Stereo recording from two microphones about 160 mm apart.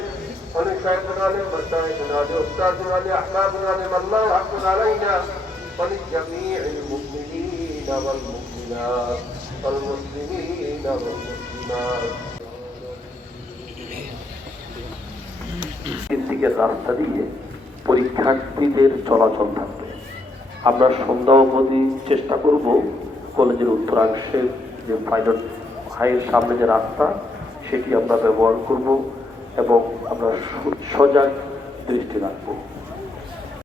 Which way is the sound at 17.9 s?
25° right (ahead or behind).